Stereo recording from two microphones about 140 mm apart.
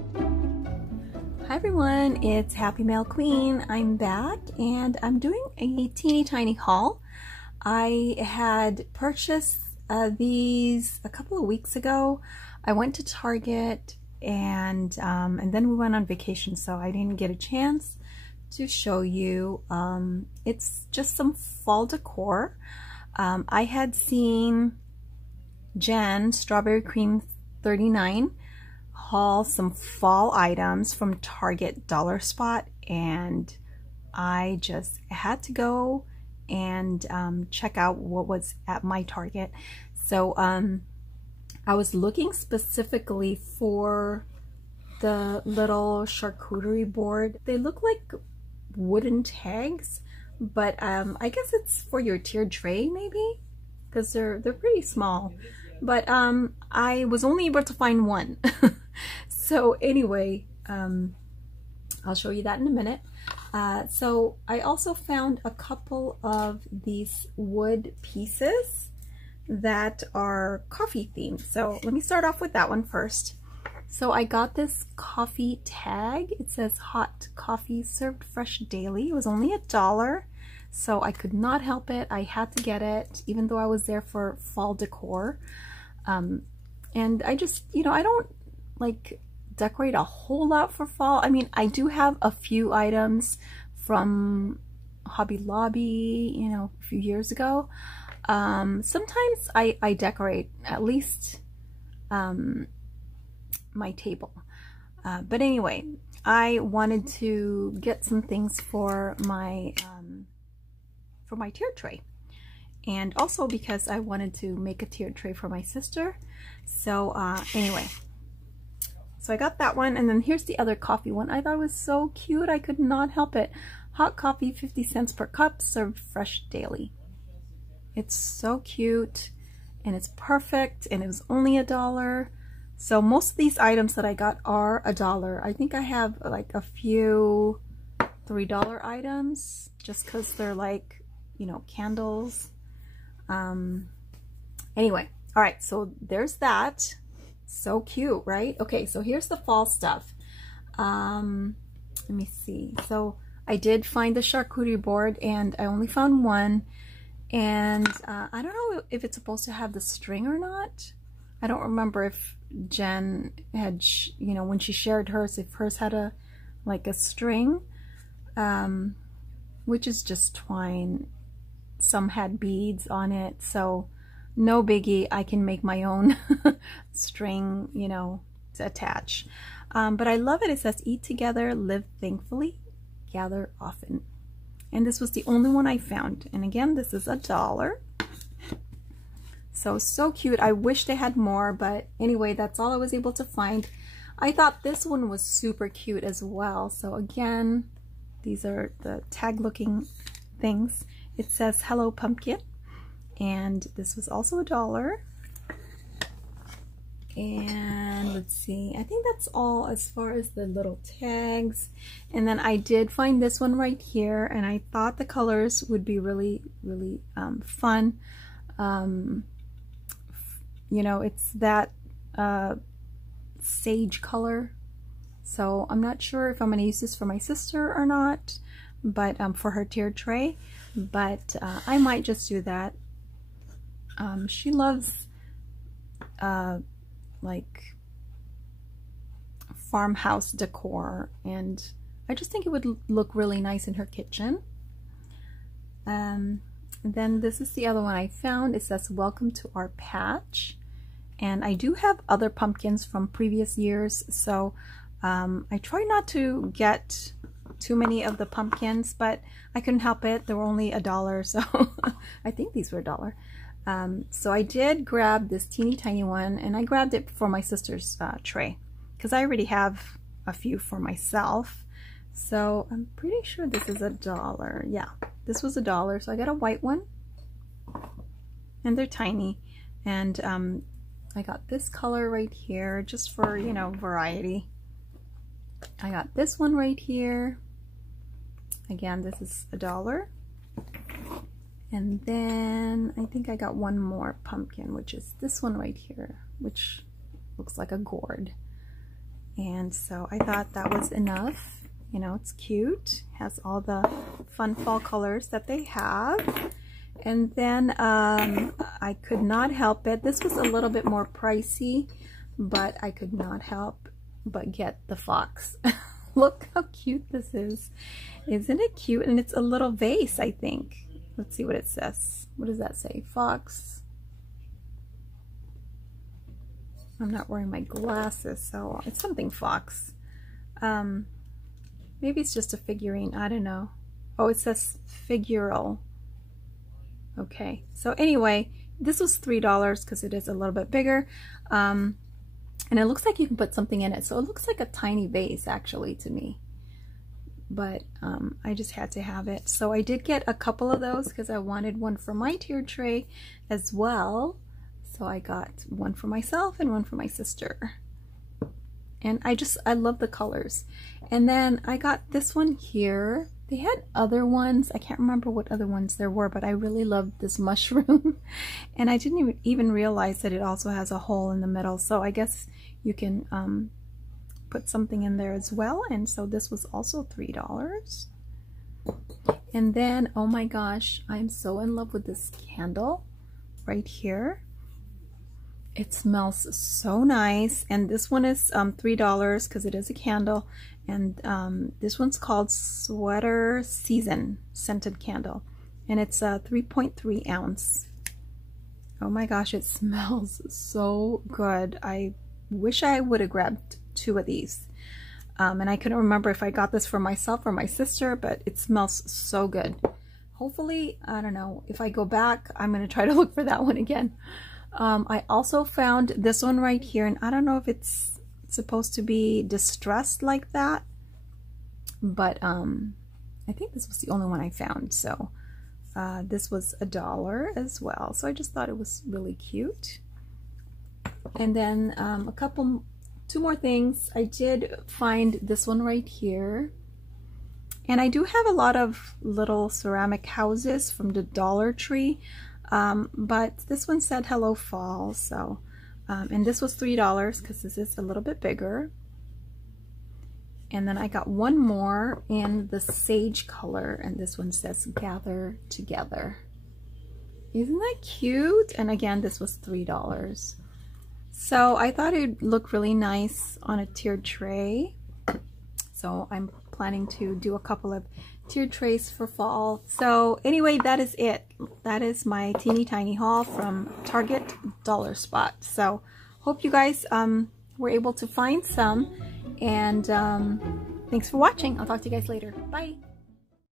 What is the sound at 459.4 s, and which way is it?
A woman's voice, 20° right (ahead or behind).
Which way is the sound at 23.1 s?
10° left (ahead or behind).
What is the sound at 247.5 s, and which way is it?
A woman's voice, 15° right (ahead or behind).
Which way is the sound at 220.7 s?
Centre (ahead or behind).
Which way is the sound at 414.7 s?
15° right (ahead or behind).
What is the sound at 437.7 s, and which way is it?
Speech, centre (ahead or behind).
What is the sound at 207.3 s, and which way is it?
Music, 60° left (ahead or behind).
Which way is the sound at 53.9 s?
15° left (ahead or behind).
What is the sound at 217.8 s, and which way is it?
Speech, 20° right (ahead or behind).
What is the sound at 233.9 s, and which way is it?
Speech, 5° right (ahead or behind).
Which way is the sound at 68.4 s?
15° left (ahead or behind).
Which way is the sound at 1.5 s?
Centre (ahead or behind).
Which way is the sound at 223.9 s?
15° right (ahead or behind).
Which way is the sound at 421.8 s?
20° right (ahead or behind).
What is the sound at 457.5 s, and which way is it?
A woman's voice, 20° right (ahead or behind).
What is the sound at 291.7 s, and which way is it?
Speech, 15° left (ahead or behind).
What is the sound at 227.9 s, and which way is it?
A woman's voice, centre (ahead or behind).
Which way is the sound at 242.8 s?
15° right (ahead or behind).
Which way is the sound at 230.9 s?
5° right (ahead or behind).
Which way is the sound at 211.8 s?
5° left (ahead or behind).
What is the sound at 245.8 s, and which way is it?
Speech, 25° left (ahead or behind).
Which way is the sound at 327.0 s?
Centre (ahead or behind).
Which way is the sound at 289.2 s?
Centre (ahead or behind).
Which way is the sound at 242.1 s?
5° left (ahead or behind).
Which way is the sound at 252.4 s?
10° right (ahead or behind).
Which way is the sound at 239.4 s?
Centre (ahead or behind).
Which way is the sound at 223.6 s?
Centre (ahead or behind).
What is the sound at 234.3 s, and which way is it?
A woman's voice, 15° right (ahead or behind).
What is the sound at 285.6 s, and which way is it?
Speech, 5° right (ahead or behind).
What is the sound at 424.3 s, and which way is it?
Speech, centre (ahead or behind).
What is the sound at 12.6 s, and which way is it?
Speech, centre (ahead or behind).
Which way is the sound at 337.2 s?
Centre (ahead or behind).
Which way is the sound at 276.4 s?
10° right (ahead or behind).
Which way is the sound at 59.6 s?
10° left (ahead or behind).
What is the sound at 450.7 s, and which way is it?
Speech, centre (ahead or behind).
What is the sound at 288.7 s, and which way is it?
Speech, 10° right (ahead or behind).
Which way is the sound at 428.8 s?
25° right (ahead or behind).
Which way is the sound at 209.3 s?
55° left (ahead or behind).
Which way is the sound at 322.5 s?
15° right (ahead or behind).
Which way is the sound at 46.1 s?
25° left (ahead or behind).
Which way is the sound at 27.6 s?
5° right (ahead or behind).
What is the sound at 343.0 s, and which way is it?
Speech, 20° right (ahead or behind).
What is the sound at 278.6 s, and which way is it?
A woman's voice, 5° left (ahead or behind).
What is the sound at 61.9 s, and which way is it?
Speech, 25° left (ahead or behind).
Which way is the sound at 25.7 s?
5° left (ahead or behind).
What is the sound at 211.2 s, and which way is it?
Speech, 30° left (ahead or behind).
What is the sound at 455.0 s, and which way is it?
A woman's voice, 20° right (ahead or behind).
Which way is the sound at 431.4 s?
30° left (ahead or behind).